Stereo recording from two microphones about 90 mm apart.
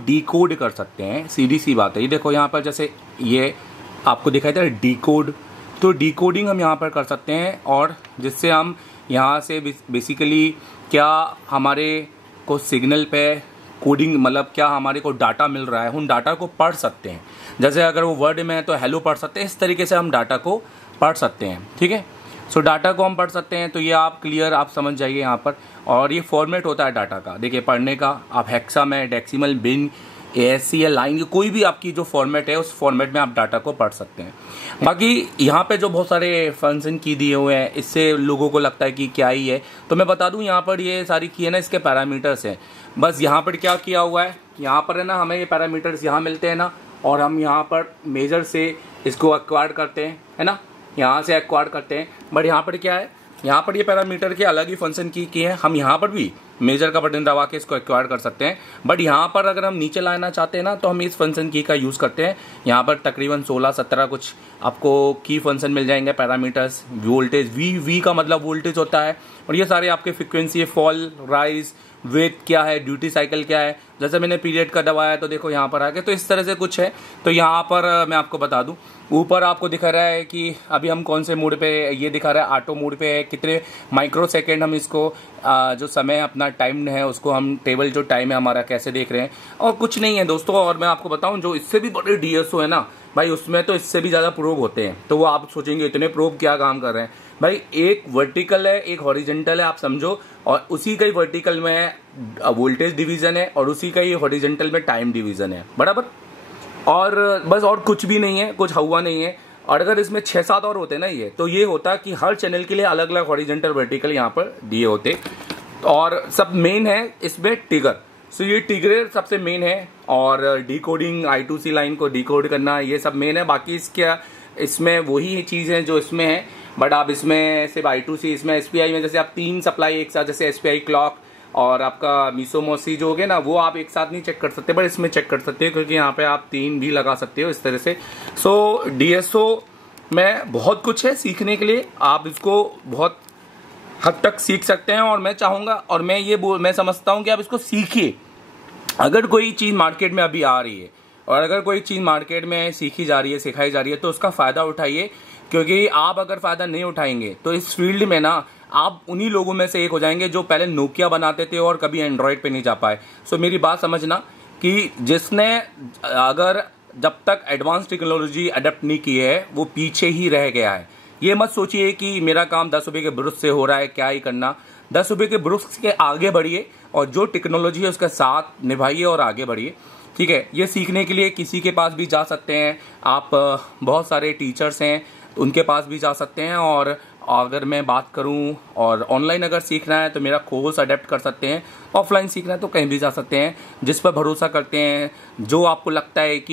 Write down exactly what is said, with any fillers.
Decode कर सकते हैं, सीधी सी बात है। ये देखो यहाँ पर जैसे ये आपको दिखाई दे रहा है डिकोड, तो डिकोडिंग हम यहाँ पर कर सकते हैं और जिससे हम यहाँ से बेसिकली क्या हमारे को सिग्नल पे कोडिंग मतलब क्या हमारे को डाटा मिल रहा है उन डाटा को पढ़ सकते हैं। जैसे अगर वो वर्ड में है तो हेलो पढ़ सकते हैं, इस तरीके से हम डाटा को पढ़ सकते हैं। ठीक है, सो so, डाटा को हम पढ़ सकते हैं। तो ये आप क्लियर आप समझ जाइए यहाँ पर। और ये फॉर्मेट होता है डाटा का, देखिए पढ़ने का आप हेक्सा में, डेसिमल, बिन, एएससी या लाइन, कोई भी आपकी जो फॉर्मेट है उस फॉर्मेट में आप डाटा को पढ़ सकते हैं। बाकी यहाँ पे जो बहुत सारे फंक्शन की दिए हुए हैं इससे लोगों को लगता है कि क्या ही है, तो मैं बता दूं यहाँ पर ये सारी की है ना इसके पैरामीटर्स हैं। बस यहाँ पर क्या किया हुआ है, यहाँ पर है ना हमें ये पैरामीटर्स यहाँ मिलते हैं ना, और हम यहाँ पर मेजर से इसको एक्वायर करते हैं, है ना, यहाँ से एक्वायर करते हैं। बट यहाँ पर क्या है, यहाँ पर ये पैरामीटर के अलग ही फंक्शन की किए हैं। हम यहाँ पर भी मेजर का बटन दबा के इसको एक्वायर कर सकते हैं। बट यहाँ पर अगर हम नीचे लाना चाहते हैं ना तो हम इस फंक्शन की का यूज़ करते हैं। यहाँ पर तकरीबन सोलह सत्रह कुछ आपको की फंक्शन मिल जाएंगे, पैरामीटर्स, वोल्टेज, वी वी का मतलब वोल्टेज होता है, और ये सारे आपके फ्रिक्वेंसी, फॉल, राइज, वेट क्या है, ड्यूटी साइकिल क्या है। जैसे मैंने पीरियड का दबाया तो देखो यहाँ पर आ गया, तो इस तरह से कुछ है। तो यहाँ पर मैं आपको बता दूं, ऊपर आपको दिखा रहा है कि अभी हम कौन से मोड पे, ये दिखा रहा है ऑटो मोड पे है, कितने माइक्रो सेकेंड हम इसको आ, जो समय अपना टाइम है उसको हम टेबल जो टाइम है हमारा कैसे देख रहे हैं, और कुछ नहीं है दोस्तों। और मैं आपको बताऊं जो इससे भी बड़े डीएसओ है ना भाई, उसमें तो इससे भी ज़्यादा प्रोब होते हैं। तो वो आप सोचेंगे इतने प्रोब क्या काम कर रहे हैं भाई, एक वर्टिकल है एक हॉरिजेंटल है आप समझो, और उसी का ही वर्टिकल में वोल्टेज डिवीजन है और उसी का ही हॉरिजेंटल में टाइम डिवीजन है, बराबर। और बस और कुछ भी नहीं है, कुछ हुआ नहीं है। और अगर इसमें छः सात और होते ना ये, तो ये होता कि हर चैनल के लिए अलग अलग हॉरिजेंटल वर्टिकल यहाँ पर दिए होते। और सब मेन है इसमें ट्रिगर, सो ये ट्रिगर सबसे मेन है। और decoding, I to C line को डिकोड करना, ये सब मेन है। बाकी इसके इसमें वही चीज़ है जो इसमें है, बट आप इसमें सिर्फ आई टू सी, इसमें एसपीआई में जैसे आप तीन सप्लाई एक साथ, जैसे एसपीआई क्लॉक और आपका मीसोमोसी जो हो गया ना, वो आप एक साथ नहीं चेक कर सकते, बट इसमें चेक कर सकते हो क्योंकि यहाँ पे आप तीन भी लगा सकते हो इस तरह से। सो डीएसओ में बहुत कुछ है सीखने के लिए, आप इसको बहुत हद तक सीख सकते हैं। और मैं चाहूँगा और मैं ये मैं समझता हूँ कि आप इसको सीखिए। अगर कोई चीज़ मार्केट में अभी आ रही है और अगर कोई चीज़ मार्केट में सीखी जा रही है, सिखाई जा रही है, तो उसका फ़ायदा उठाइए, क्योंकि आप अगर फ़ायदा नहीं उठाएंगे तो इस फील्ड में ना आप उन्हीं लोगों में से एक हो जाएंगे जो पहले नोकिया बनाते थे और कभी एंड्रॉयड पे नहीं जा पाए। सो मेरी बात समझना कि जिसने अगर जब तक एडवांस टेक्नोलॉजी अडेप्ट नहीं की है वो पीछे ही रह गया है। ये मत सोचिए कि मेरा काम दस रुपये के ब्रश से हो रहा है, क्या ही करना। दस रुपये के ब्रश के आगे बढ़िए और जो टेक्नोलॉजी है उसका साथ निभाइए और आगे बढ़िए, ठीक है। ये सीखने के लिए किसी के पास भी जा सकते हैं आप, बहुत सारे टीचर्स हैं उनके पास भी जा सकते हैं। और अगर मैं बात करूं और ऑनलाइन अगर सीखना है तो मेरा कोर्स अडेप्ट कर सकते हैं, ऑफलाइन सीखना है तो कहीं भी जा सकते हैं। जिस पर भरोसा करते हैं, जो आपको लगता है कि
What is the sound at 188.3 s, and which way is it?
Speech, 25° left (ahead or behind).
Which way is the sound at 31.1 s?
5° left (ahead or behind).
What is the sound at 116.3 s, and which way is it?
Speech, 25° left (ahead or behind).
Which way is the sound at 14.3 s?
5° left (ahead or behind).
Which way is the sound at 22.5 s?
10° left (ahead or behind).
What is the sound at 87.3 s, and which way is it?
Speech, 25° left (ahead or behind).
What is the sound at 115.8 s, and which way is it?
Speech, 10° left (ahead or behind).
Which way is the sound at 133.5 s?
10° left (ahead or behind).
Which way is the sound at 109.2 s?
30° left (ahead or behind).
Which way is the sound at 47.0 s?
25° left (ahead or behind).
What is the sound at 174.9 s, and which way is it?
Speech, 25° left (ahead or behind).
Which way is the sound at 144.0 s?
5° left (ahead or behind).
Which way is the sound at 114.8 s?
20° left (ahead or behind).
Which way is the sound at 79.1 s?
20° left (ahead or behind).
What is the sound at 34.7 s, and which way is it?
Speech, 5° left (ahead or behind).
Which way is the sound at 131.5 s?
15° left (ahead or behind).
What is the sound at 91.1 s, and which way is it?
Speech, 15° left (ahead or behind).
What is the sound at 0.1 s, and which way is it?
Speech, 20° left (ahead or behind).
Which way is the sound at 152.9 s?
25° left (ahead or behind).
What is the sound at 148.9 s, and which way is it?
Speech, 10° left (ahead or behind).